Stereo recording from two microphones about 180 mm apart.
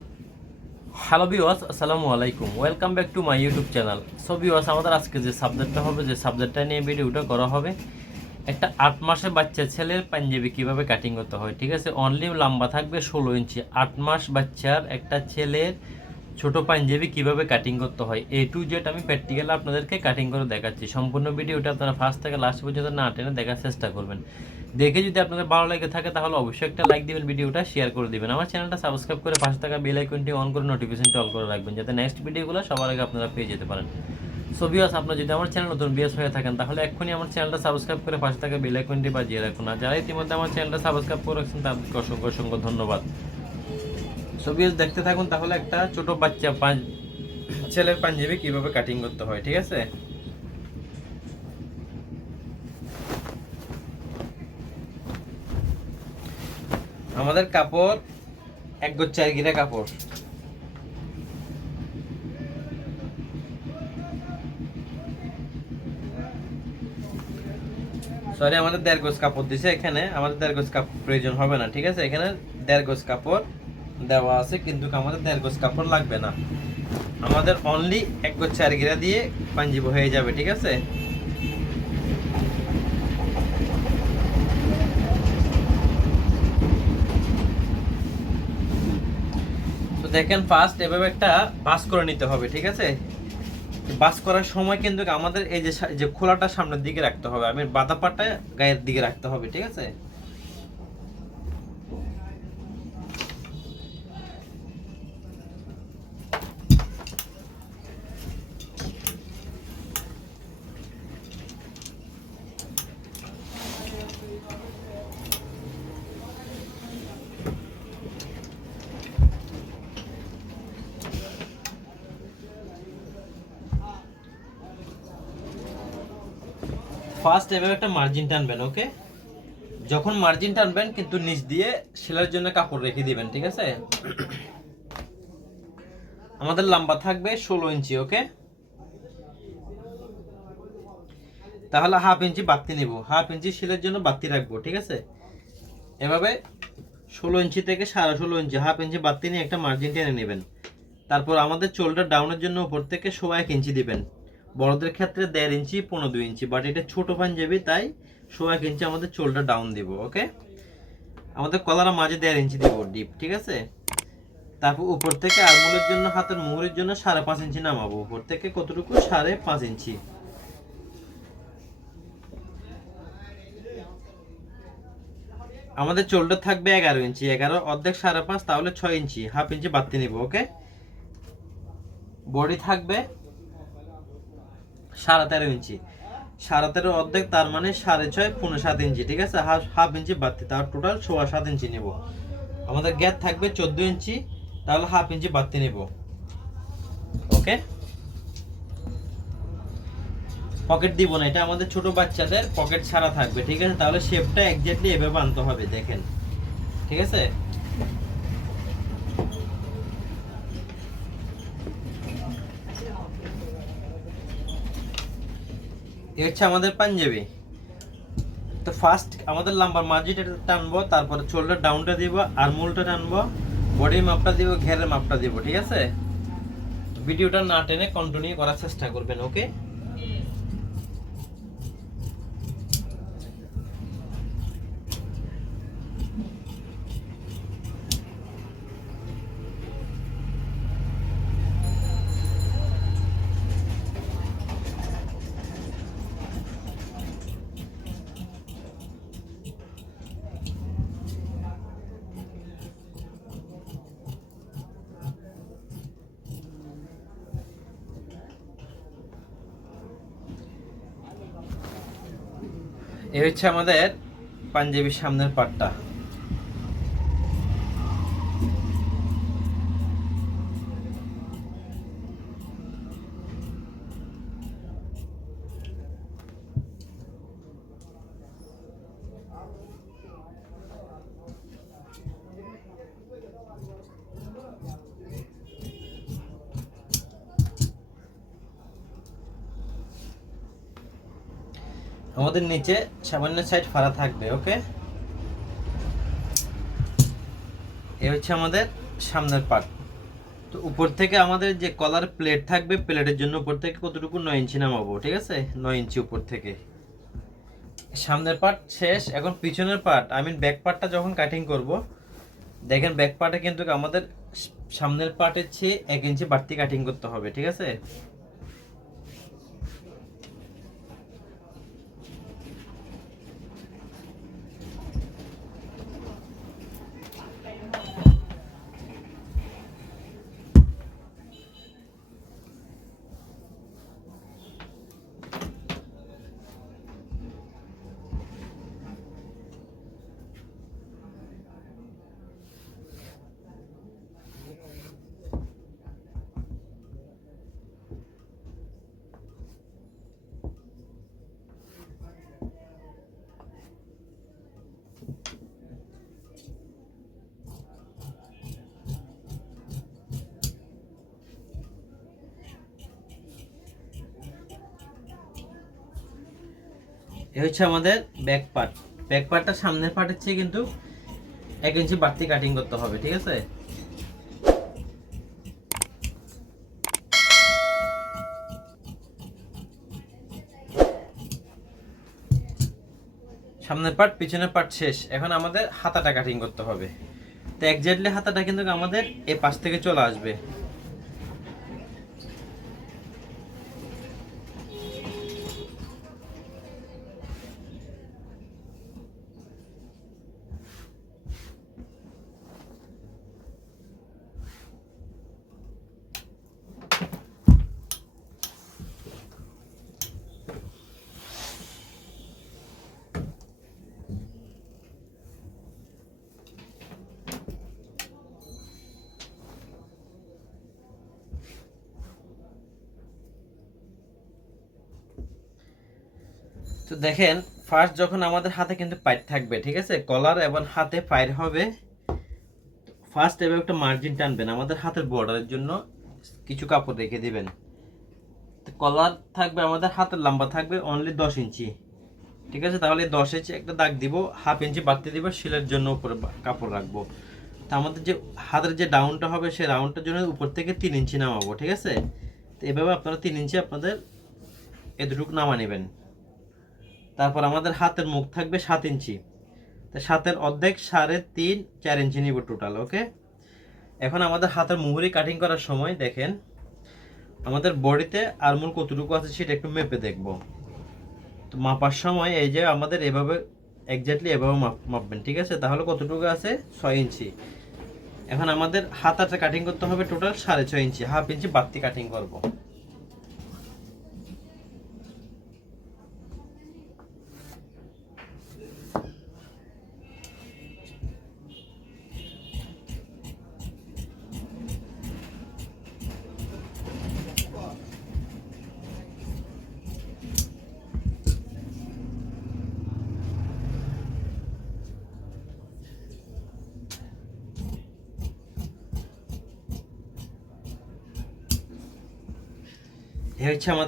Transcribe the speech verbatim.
Hello viewers, আসসালামু আলাইকুম। Welcome back to my YouTube channel. So viewers, আমাদের আজকে যে সাবজেক্টটা হবে, যে সাবজেক্টটা নিয়ে ভিডিওটা করা হবে, একটা আট মাসের বাচ্চা ছেলের পাঞ্জাবি কীভাবে কাটিং করতে হয়। ঠিক আছে, অনলি লম্বা থাকবে ষোলো ইঞ্চি। আট মাস বাচ্চার একটা ছেলের ছোট পাঞ্জাবি কিভাবে কাটিং করতে হয়, এ টু জেড আমি প্র্যাকটিক্যালি আপনাদেরকে কাটিং করে দেখাচ্ছি। সম্পূর্ণ ভিডিওটা আপনারা ফার্স্ট থেকে লাস্ট পর্যন্ত না টেনে দেখার চেষ্টা করবেন। দেখে যদি আপনাদের ভালো লেগে থাকে তাহলে অবশ্যই একটা লাইক দিবেন, ভিডিওটা শেয়ার করে দিবেন। আমার চ্যানেলটা সাবস্ক্রাইব করে পাশে থাকা বেল আইকনটি অন করে নোটিফিকেশনটা অল করে রাখবেন, যাতে নেক্সট ভিডিওগুলো সবার আগে আপনারা পেয়ে যেতে পারেন। সো ভিউয়ার্স, আপনারা যদি আমার চ্যানেল নতুন ভিউয়ার্স হয়ে থাকেন তাহলে এক্ষুনি আমার চ্যানেলটা সাবস্ক্রাইব করে পাশে থাকা বেল আইকনটি বাজিয়ে রাখুন। আর যারা ইতিমধ্যে আমার চ্যানেলটা সাবস্ক্রাইব করে রাখছেন তাদেরকে অসংখ্য অসংখ্য ধন্যবাদ। সো ভিউয়ার্স, দেখতে থাকুন তাহলে একটা ছোট বাচ্চা ছেলের পাঞ্জাবি কিভাবে কাটিং করতে হয়। ঠিক আছে, আমাদের কাপড় এক গজ চার গিরা কাপড়। সরি, আমাদের দেড় গজ কাপড় দিছে এখানে। আমাদের দেড় গজ কাপড় প্রয়োজন হবে না। ঠিক আছে, এখানে দেড় গজ কাপড় দেওয়া আছে, কিন্তু আমাদের দেড় গজ কাপড় লাগবে না। আমাদের অনলি এক গজ চার গিরা দিয়ে পাঞ্জাবি হয়ে যাবে। ঠিক আছে, তো দেখেন ফার্স্ট এভাবে একটা বাস করে নিতে হবে। ঠিক আছে, বাস করার সময় কিন্তু আমাদের এই যে যে খোলাটা সামনের দিকে রাখতে হবে, আমি বাঁধা পাটা গায়ের দিকে রাখতে হবে। ঠিক আছে, ফার্স্ট এভাবে একটা মার্জিন টানবেন। ওকে, যখন মার্জিন টানবেন কিন্তু নিচ দিয়ে সেলাইয়ের জন্য কাপড় রেখে দিবেন। ঠিক আছে, আমাদের লম্বা থাকবে ষোলো ইঞ্চি। ওকে, তাহলে হাফ ইঞ্চি বাড়তি নিব, হাফ ইঞ্চি সেলাইয়ের জন্য বাড়তি রাখবো। ঠিক আছে, এভাবে ষোলো ইঞ্চি থেকে সাড়ে ষোলো ইঞ্চি হাফ ইঞ্চি বাড়তি নিয়ে একটা মার্জিন টেনে নেবেন। তারপর আমাদের চোল্ডার ডাউনের জন্য উপর থেকে সোয়া এক ইঞ্চি দিবেন। বড়দের ক্ষেত্রে দেড় ইঞ্চি পনেরো দুই ইঞ্চি, বাট এটা ছোট পাঞ্জাবি তাই সোয়া এক ইঞ্চি আমাদের চোল্ডার ডাউন দিব। ওকে, আমাদের কলার মাঝে দেড় ইঞ্চি দিব ডিপ। ঠিক আছে, তারপর উপর থেকে আরমোলের জন্য হাতের মুহুরের জন্য সাড়ে পাঁচ ইঞ্চি নামাবো। উপর থেকে কতটুকু? সাড়ে পাঁচ ইঞ্চি। আমাদের চোল্ডার থাকবে এগারো ইঞ্চি, এগারো অর্ধেক সাড়ে পাঁচ, তাহলে ছয় ইঞ্চি, হাফ ইঞ্চি বাড়তি নিব। ওকে, বডি থাকবে সাড়ে তেরো ইঞ্চি, সাড়ে তেরো অর্ধেক তার মানে সাড়ে ছয় পনেরো সাত ইঞ্চি। ঠিক আছে, হাফ হাফ ইঞ্চি বাড়তি, তার টোটাল সোয়া সাত ইঞ্চি নেব। আমাদের গ্যাপ থাকবে চোদ্দ ইঞ্চি, তাহলে হাফ ইঞ্চি বাড়তি নেব। ওকে, পকেট দিব না, এটা আমাদের ছোট বাচ্চাদের পকেট ছাড়া থাকবে। ঠিক আছে, তাহলে শেপটা এক্স্যাক্টলি এভাবে আনতে হবে। দেখেন, ঠিক আছে, এই হচ্ছে আমাদের পাঞ্জাবি। তো ফার্স্ট আমাদের লম্বার মার্জিনটা টানবো, তারপরে শোল্ডার ডাউনটা দিব, আর্মহোলটা টানবো, বডির মাপটা দিব, ঘেরের মাপটা দিব। ঠিক আছে, ভিডিওটা না টেনে কন্টিনিউ করার চেষ্টা করবেন। ওকে, এই হচ্ছে আমাদের পাঞ্জাবির সামনের পাটটা। আমাদের নিচে সামান্য সাইড ফাড়া থাকবে। ওকে, এই হচ্ছে আমাদের সামনের পার্ট। তো উপর থেকে আমাদের যে কলার প্লেট থাকবে, প্লেটের জন্য উপর থেকে কতটুকু নয় ইঞ্চি নামাবো। ঠিক আছে, নয় ইঞ্চি উপর থেকে। সামনের পার্ট শেষ। এখন পিছনের পার্ট, আই মিন ব্যাক পার্টটা যখন কাটিং করব, দেখেন ব্যাক পার্টে কিন্তু আমাদের সামনের পার্টের চেয়ে এক ইঞ্চি বাড়তি কাটিং করতে হবে। ঠিক আছে, এই হচ্ছে আমাদের ব্যাক পার্ট। ব্যাক পার্টটা সামনের পার্টের চেয়ে কিন্তু এক ইঞ্চি বাড়তি কাটিং করতে হবে। ঠিক আছে, সামনের পার্ট পিছনের পার্ট শেষ। এখন আমাদের হাতাটা কাটিং করতে হবে। তো এক্স্যাক্টলি হাতাটা কিন্তু আমাদের এই পাশ থেকে চলে আসবে। তো দেখেন ফার্স্ট যখন আমাদের হাতে কিন্তু পাইট থাকবে। ঠিক আছে, কলার এবং হাতে পাইট হবে। ফার্স্ট এবার একটা মার্জিন টানবেন, আমাদের হাতের বর্ডারের জন্য কিছু কাপড় রেখে দিবেন। কলার থাকবে আমাদের হাতের লম্বা থাকবে অনলি দশ ইঞ্চি। ঠিক আছে, তাহলে দশ ইঞ্চি একটা দাগ দিব, হাফ ইঞ্চি বাড়তে দিব, শিলের জন্য উপরে কাপড় রাখবো। তো আমাদের যে হাতের যে রাউন্ডটা হবে, সেই রাউন্ডটার জন্য উপর থেকে তিন ইঞ্চি নামাবো। ঠিক আছে, তো এভাবে আপনারা তিন ইঞ্চি আপনাদের এতটুকু নামা নেবেন। তারপর আমাদের হাতের মুখ থাকবে সাত ইঞ্চি। তো সাতের অর্ধেক সাড়ে তিন চার ইঞ্চি নিব টোটাল। ওকে, এখন আমাদের হাতের মুহুরি কাটিং করার সময় দেখেন আমাদের বডিতে আরমোল কতটুকু আছে সেটা একটু মেপে দেখব। তো মাপার সময় এই যে আমাদের এভাবে এক্স্যাক্টলি এভাবে মাপ মাপবেন। ঠিক আছে, তাহলে কতটুকু আছে ছয় ইঞ্চি। এখন আমাদের হাতাটা কাটিং করতে হবে টোটাল সাড়ে ছয় ইঞ্চি, হাফ ইঞ্চি বাড়তি কাটিং করব। এই হচ্ছে আমাদের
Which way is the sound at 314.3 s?
20° left (ahead or behind).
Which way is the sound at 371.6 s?
20° right (ahead or behind).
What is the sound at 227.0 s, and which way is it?
Speech, 20° left (ahead or behind).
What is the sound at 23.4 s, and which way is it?
Speech, 10° left (ahead or behind).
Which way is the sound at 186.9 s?
10° left (ahead or behind).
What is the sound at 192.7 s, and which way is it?
Speech, 30° left (ahead or behind).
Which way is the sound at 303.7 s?
5° left (ahead or behind).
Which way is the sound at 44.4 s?
15° left (ahead or behind).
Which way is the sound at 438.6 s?
5° left (ahead or behind).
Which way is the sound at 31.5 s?
15° left (ahead or behind).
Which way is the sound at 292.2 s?
20° left (ahead or behind).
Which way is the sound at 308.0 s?
25° left (ahead or behind).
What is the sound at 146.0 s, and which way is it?
Speech, 20° left (ahead or behind).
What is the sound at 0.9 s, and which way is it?
Speech, 10° left (ahead or behind).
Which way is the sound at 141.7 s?
5° left (ahead or behind).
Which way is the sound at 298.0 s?
5° left (ahead or behind).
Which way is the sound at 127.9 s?
30° left (ahead or behind).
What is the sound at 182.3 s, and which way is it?
Speech, 10° left (ahead or behind).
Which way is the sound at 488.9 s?
15° left (ahead or behind).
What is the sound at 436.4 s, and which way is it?
Speech, 5° left (ahead or behind).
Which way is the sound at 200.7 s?
25° left (ahead or behind).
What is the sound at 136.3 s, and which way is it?
Speech, centre (ahead or behind).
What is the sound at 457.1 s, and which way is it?
Speech, centre (ahead or behind).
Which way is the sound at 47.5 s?
10° left (ahead or behind).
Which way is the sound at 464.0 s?
10° left (ahead or behind).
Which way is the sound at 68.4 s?
5° left (ahead or behind).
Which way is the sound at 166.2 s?
15° left (ahead or behind).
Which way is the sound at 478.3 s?
Centre (ahead or behind).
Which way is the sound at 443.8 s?
Centre (ahead or behind).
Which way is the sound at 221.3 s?
10° left (ahead or behind).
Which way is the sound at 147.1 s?
10° left (ahead or behind).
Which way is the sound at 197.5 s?
Centre (ahead or behind).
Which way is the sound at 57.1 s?
5° left (ahead or behind).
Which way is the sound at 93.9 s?
10° left (ahead or behind).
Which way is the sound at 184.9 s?
15° left (ahead or behind).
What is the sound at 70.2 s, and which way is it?
Speech, 5° left (ahead or behind).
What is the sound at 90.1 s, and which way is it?
Speech, 5° right (ahead or behind).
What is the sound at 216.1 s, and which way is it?
Speech, 25° left (ahead or behind).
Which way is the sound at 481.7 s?
15° left (ahead or behind).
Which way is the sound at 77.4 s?
Centre (ahead or behind).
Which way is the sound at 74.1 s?
20° left (ahead or behind).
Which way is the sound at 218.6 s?
20° left (ahead or behind).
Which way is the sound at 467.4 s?
5° left (ahead or behind).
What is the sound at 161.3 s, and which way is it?
Speech, 5° left (ahead or behind).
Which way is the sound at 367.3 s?
10° right (ahead or behind).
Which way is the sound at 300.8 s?
Centre (ahead or behind).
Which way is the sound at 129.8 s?
30° left (ahead or behind).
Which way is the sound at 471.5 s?
Centre (ahead or behind).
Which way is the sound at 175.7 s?
Centre (ahead or behind).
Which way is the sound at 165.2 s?
Centre (ahead or behind).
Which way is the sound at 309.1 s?
Centre (ahead or behind).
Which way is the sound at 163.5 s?
Centre (ahead or behind).